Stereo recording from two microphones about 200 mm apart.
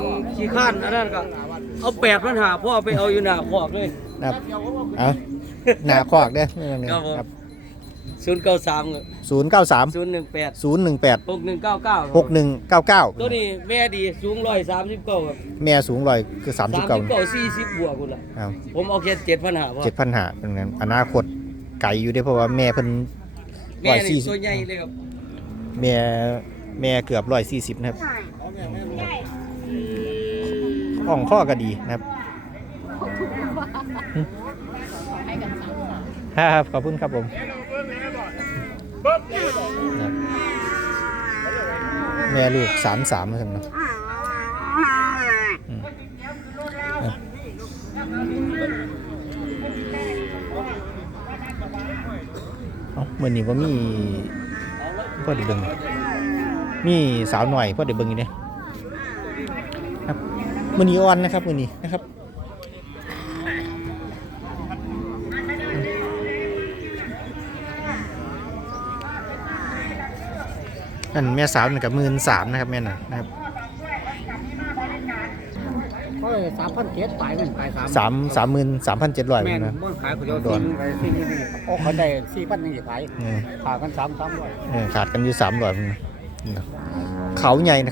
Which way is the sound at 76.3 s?
55° right (ahead or behind).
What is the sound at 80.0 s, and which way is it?
Speech, 60° right (ahead or behind).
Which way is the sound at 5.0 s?
30° left (ahead or behind).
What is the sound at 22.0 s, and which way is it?
A man's voice, 15° left (ahead or behind).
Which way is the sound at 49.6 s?
35° right (ahead or behind).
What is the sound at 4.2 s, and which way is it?
Speech, 15° left (ahead or behind).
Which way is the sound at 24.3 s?
60° left (ahead or behind).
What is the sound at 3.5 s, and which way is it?
Speech, 30° left (ahead or behind).